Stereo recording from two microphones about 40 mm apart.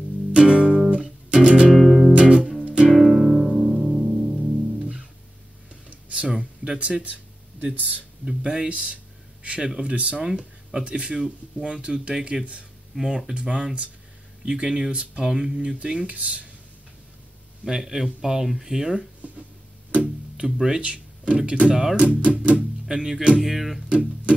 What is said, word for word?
So that's it. That's the base shape of the song. But if you want to take it more advanced, you can use palm mutings. Make your palm here to bridge on the guitar, and you can hear the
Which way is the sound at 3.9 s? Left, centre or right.
Right.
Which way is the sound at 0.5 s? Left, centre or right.
Right.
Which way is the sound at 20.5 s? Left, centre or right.
Centre.